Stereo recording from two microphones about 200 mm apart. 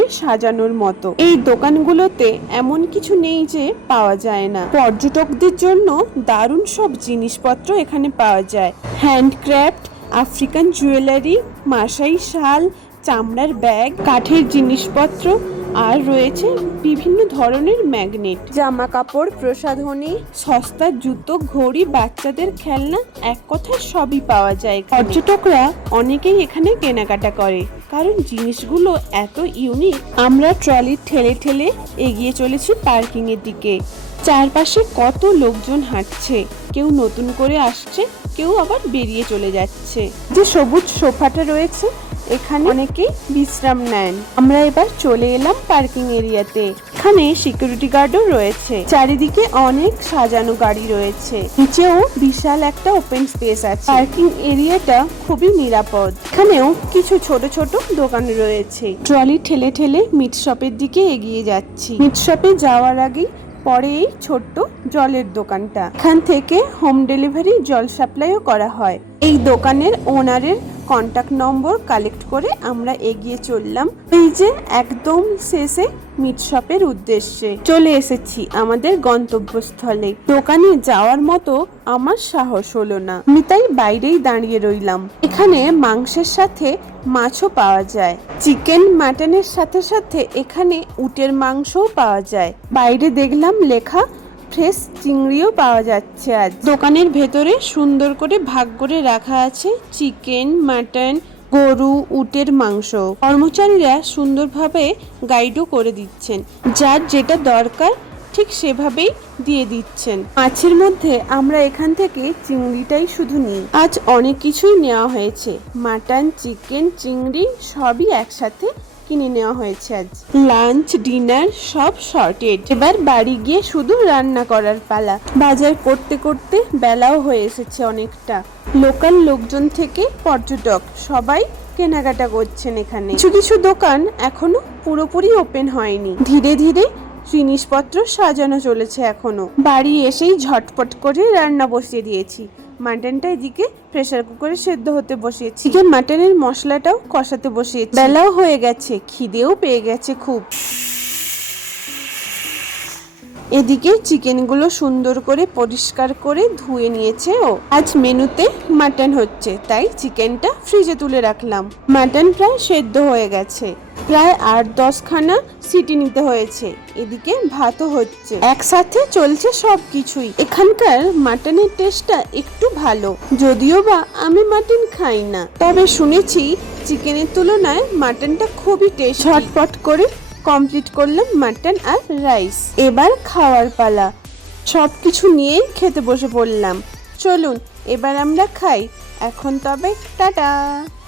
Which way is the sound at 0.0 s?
15° right (ahead or behind).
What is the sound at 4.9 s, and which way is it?
A woman's voice, 40° right (ahead or behind).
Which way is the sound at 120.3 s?
30° right (ahead or behind).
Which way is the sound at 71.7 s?
15° right (ahead or behind).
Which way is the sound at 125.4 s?
30° right (ahead or behind).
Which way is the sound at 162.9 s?
15° right (ahead or behind).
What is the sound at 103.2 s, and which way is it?
Speech, 30° right (ahead or behind).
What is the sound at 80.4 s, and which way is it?
A woman's voice, 25° right (ahead or behind).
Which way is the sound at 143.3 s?
10° right (ahead or behind).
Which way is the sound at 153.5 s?
15° right (ahead or behind).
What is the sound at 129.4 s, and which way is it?
Speech, 15° right (ahead or behind).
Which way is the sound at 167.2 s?
15° right (ahead or behind).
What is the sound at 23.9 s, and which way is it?
Speech, 25° right (ahead or behind).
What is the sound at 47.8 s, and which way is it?
A woman's voice, 5° right (ahead or behind).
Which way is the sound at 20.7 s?
30° right (ahead or behind).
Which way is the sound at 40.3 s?
10° right (ahead or behind).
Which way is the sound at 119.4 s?
20° right (ahead or behind).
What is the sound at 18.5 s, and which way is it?
A woman's voice, 10° right (ahead or behind).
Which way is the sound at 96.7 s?
30° right (ahead or behind).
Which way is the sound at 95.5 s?
15° right (ahead or behind).